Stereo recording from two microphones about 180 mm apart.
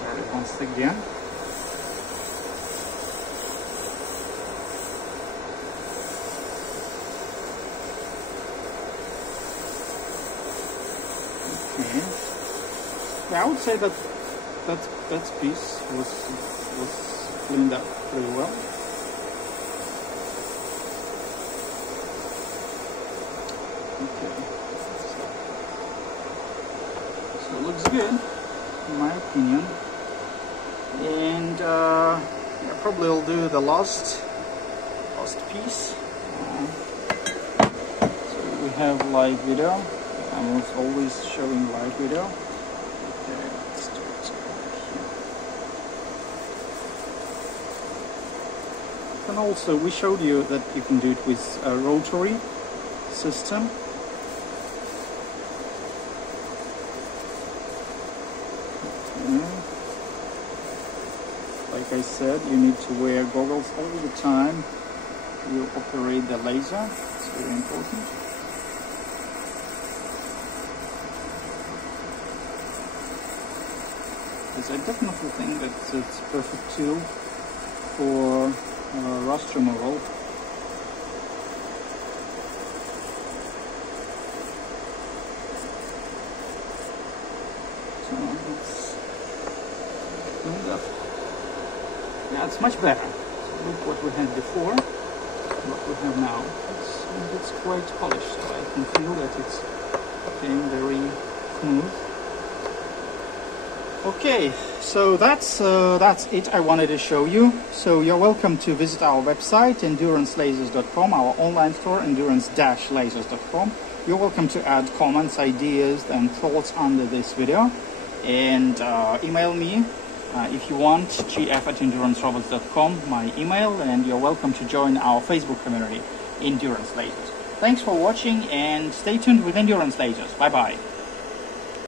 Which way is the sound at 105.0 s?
40° left (ahead or behind).